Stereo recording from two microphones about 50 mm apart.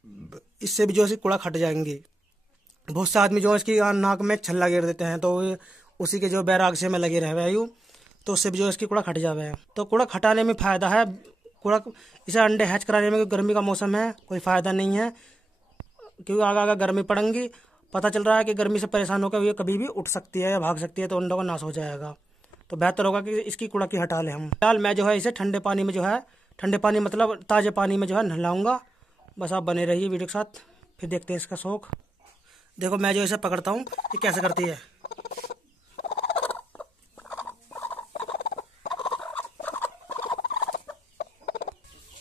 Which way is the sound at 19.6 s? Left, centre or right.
Left.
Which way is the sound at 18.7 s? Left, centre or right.
Centre.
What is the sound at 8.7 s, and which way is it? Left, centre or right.
Speech, left.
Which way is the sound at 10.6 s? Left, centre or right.
Centre.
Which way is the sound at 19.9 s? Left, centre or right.
Left.